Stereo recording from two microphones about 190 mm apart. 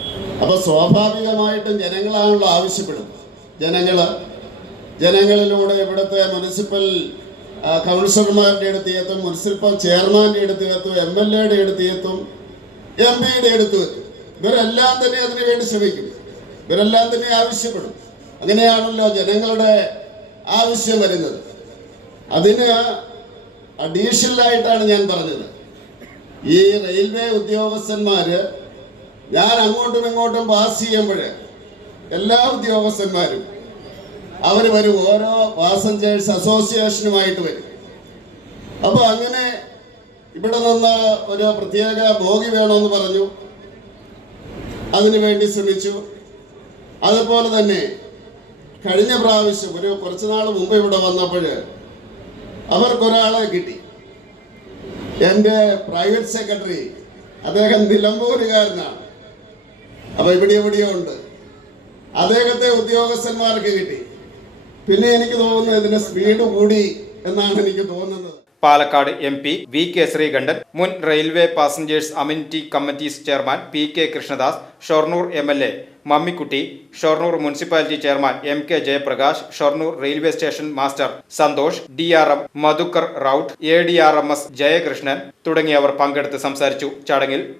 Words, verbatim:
അപ്പോൾ സ്വാഭാവികമായിട്ടും ജനങ്ങളാണല്ലോ ആവശ്യപ്പെടുന്നത്. ജനങ്ങൾ ജനങ്ങളിലൂടെ ഇവിടുത്തെ മുനിസിപ്പൽ കൗൺസിലർമാരുടെ അടുത്ത് എത്തും, മുനിസിപ്പൽ ചെയർമാൻ്റെ അടുത്ത് എത്തും, എം എൽ എയുടെ അടുത്ത് എത്തും, എം പിയുടെ അടുത്ത് എത്തും. ഇവരെല്ലാം തന്നെ അതിനു വേണ്ടി ശ്രമിക്കും, ഇവരെല്ലാം തന്നെ ആവശ്യപ്പെടും. അങ്ങനെയാണല്ലോ ജനങ്ങളുടെ ആവശ്യം വരുന്നത്. അതിന് അഡീഷണലായിട്ടാണ് ഞാൻ പറഞ്ഞത്, ഈ റെയിൽവേ ഉദ്യോഗസ്ഥന്മാർ ഞാൻ അങ്ങോട്ടും ഇങ്ങോട്ടും പാസ് ചെയ്യുമ്പോൾ എല്ലാ ഉദ്യോഗസ്ഥന്മാരും അവർ വരും, ഓരോ പാസഞ്ചേഴ്സ് അസോസിയേഷനുമായിട്ട് വരും. അപ്പോൾ അങ്ങനെ ഇവിടെ നിന്ന് ഒരു പ്രത്യേക ബോഗി വേണമെന്ന് പറഞ്ഞു, അതിനു വേണ്ടി ശ്രമിച്ചു. അതുപോലെ തന്നെ കഴിഞ്ഞ പ്രാവശ്യം ഒരു കുറച്ച് നാൾ മുമ്പ് ഇവിടെ വന്നപ്പോൾ അവർക്കൊരാളെ കിട്ടി. എൻ്റെ പ്രൈവറ്റ് സെക്രട്ടറി, അദ്ദേഹം നിലമ്പൂരുകാരനാണ്, അപ്പോൾ ഇവിടെ എവിടെയോ ഉണ്ട്, അദ്ദേഹത്തെ ഉദ്യോഗസ്ഥന്മാർക്ക് കിട്ടി. പിന്നെ എനിക്ക് തോന്നുന്നു ഇതിന്റെ സ്പീഡ് കൂടി എന്നാണ് എനിക്ക് തോന്നുന്നത്. Palakkad M P V K Sreekandan, മുൻ railway passengers amenity committees chairman P K Krishnadas, Shoranur M L A Mammikutty, Shoranur municipality chairman M K Jayaprakash, Shoranur railway station master Santhosh, D R M Madhukar Raut, A D R M S Jayakrishnan തുടങ്ങിയവർ പങ്കെടുത്ത് സംസാരിച്ചു. ചടങ്ങിൽ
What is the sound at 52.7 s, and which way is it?
A man's voice, 60° right (ahead or behind).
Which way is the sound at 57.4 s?
60° right (ahead or behind).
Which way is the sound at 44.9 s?
55° right (ahead or behind).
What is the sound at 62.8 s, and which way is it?
A man's voice, 60° right (ahead or behind).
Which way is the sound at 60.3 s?
60° right (ahead or behind).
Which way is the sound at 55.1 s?
60° right (ahead or behind).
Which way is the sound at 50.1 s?
60° right (ahead or behind).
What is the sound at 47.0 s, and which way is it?
A man's voice, 60° right (ahead or behind).